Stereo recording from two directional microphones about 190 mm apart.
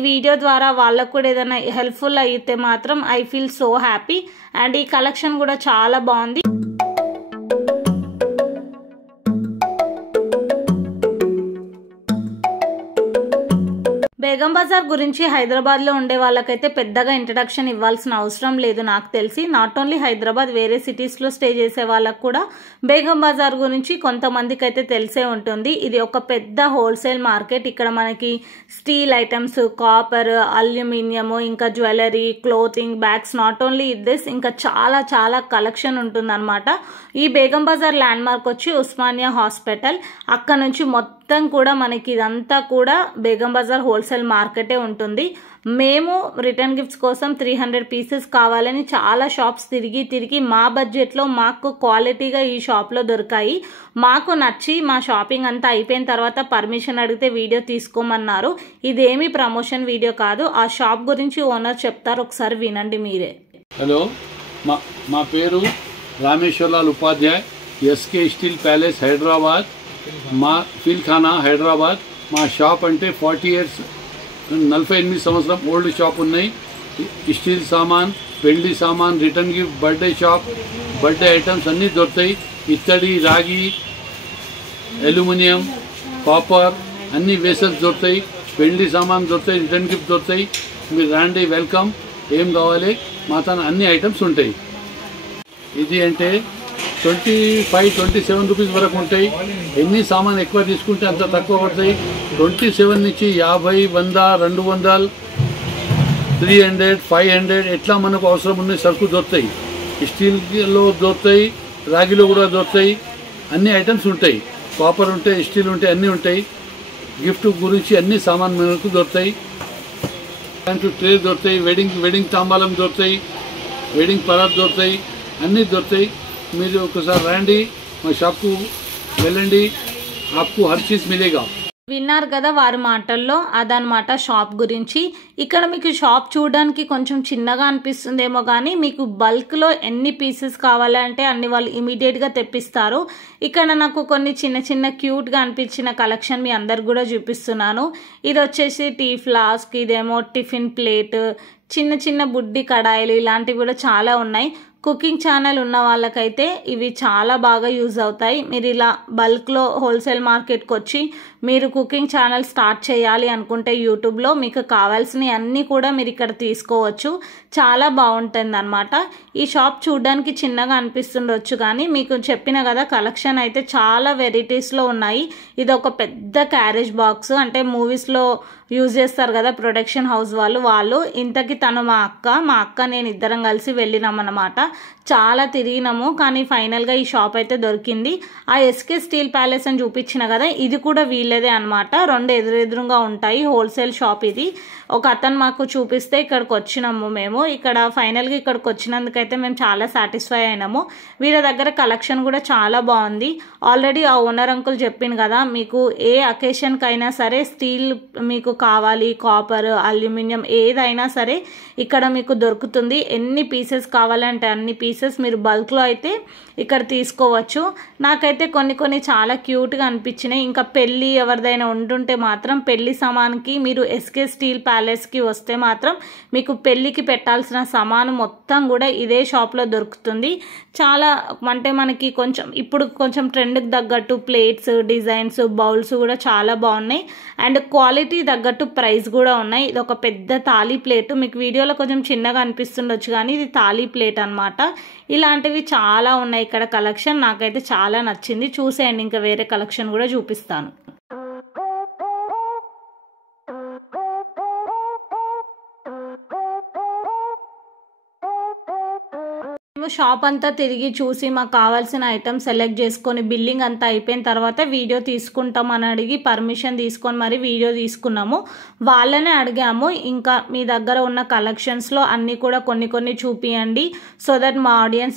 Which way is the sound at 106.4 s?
20° left (ahead or behind).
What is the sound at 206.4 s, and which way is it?
Speech, 15° right (ahead or behind).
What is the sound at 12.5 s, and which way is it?
Music, 5° right (ahead or behind).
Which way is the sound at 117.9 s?
20° left (ahead or behind).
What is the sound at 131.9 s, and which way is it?
Speech, 20° right (ahead or behind).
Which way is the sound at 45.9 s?
15° right (ahead or behind).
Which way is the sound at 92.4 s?
20° left (ahead or behind).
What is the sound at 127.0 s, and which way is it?
Speech, 15° left (ahead or behind).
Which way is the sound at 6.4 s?
Centre (ahead or behind).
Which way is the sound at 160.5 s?
15° right (ahead or behind).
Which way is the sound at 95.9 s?
25° left (ahead or behind).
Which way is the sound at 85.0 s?
25° left (ahead or behind).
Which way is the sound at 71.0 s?
25° left (ahead or behind).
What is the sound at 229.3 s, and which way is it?
Speech, 15° right (ahead or behind).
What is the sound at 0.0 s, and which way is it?
Speech, 15° right (ahead or behind).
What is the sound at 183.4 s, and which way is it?
A woman's voice, 15° right (ahead or behind).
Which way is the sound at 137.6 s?
15° right (ahead or behind).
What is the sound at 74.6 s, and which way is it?
Speech, 25° left (ahead or behind).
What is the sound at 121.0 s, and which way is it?
Speech, 20° left (ahead or behind).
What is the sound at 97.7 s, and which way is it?
Speech, 20° left (ahead or behind).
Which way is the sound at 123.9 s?
20° left (ahead or behind).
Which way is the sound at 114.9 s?
20° left (ahead or behind).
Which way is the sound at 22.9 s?
15° right (ahead or behind).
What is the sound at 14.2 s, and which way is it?
Speech, 15° right (ahead or behind).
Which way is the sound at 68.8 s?
25° left (ahead or behind).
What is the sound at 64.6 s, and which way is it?
Speech, 35° left (ahead or behind).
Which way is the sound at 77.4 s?
25° left (ahead or behind).